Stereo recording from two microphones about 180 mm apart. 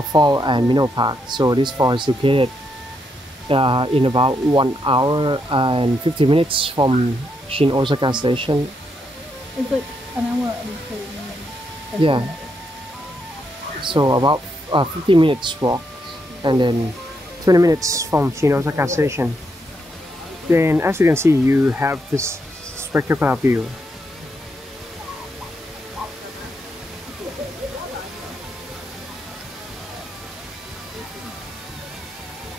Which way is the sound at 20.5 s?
15° right (ahead or behind).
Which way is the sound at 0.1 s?
20° right (ahead or behind).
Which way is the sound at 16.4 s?
25° right (ahead or behind).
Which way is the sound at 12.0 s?
30° right (ahead or behind).